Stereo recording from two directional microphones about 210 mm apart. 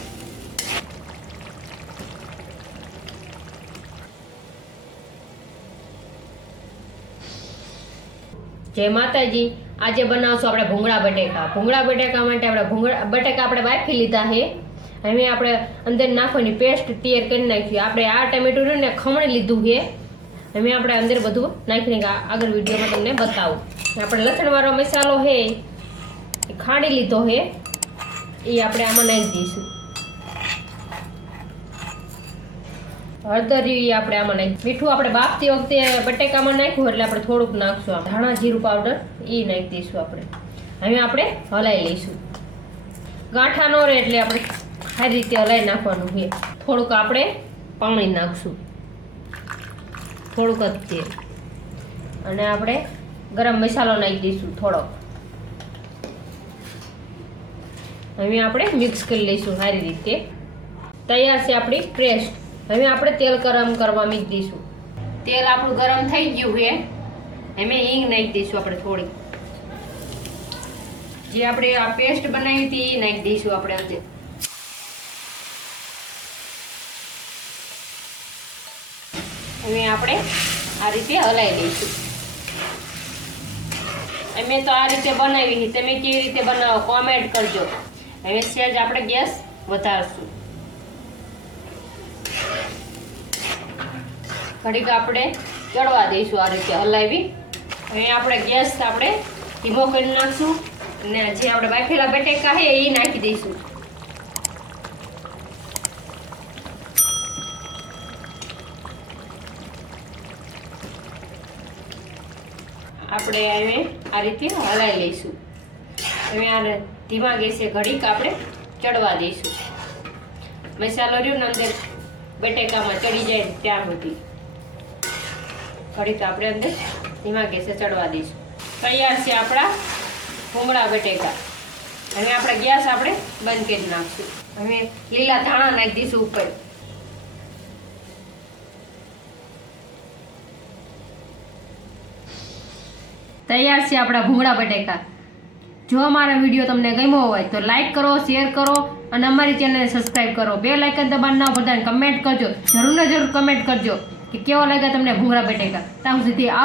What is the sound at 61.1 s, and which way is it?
A woman's voice, 30° right (ahead or behind).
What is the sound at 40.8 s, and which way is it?
A woman's voice, 25° right (ahead or behind).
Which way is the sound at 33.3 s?
20° right (ahead or behind).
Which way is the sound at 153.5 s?
10° right (ahead or behind).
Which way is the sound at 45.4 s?
25° right (ahead or behind).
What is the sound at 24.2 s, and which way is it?
A woman's voice, 25° right (ahead or behind).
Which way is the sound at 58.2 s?
25° right (ahead or behind).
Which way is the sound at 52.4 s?
15° right (ahead or behind).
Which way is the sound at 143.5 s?
10° right (ahead or behind).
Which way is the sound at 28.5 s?
30° right (ahead or behind).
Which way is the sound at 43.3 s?
25° right (ahead or behind).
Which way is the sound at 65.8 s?
35° right (ahead or behind).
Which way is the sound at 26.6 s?
30° right (ahead or behind).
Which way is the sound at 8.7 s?
30° right (ahead or behind).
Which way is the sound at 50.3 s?
35° right (ahead or behind).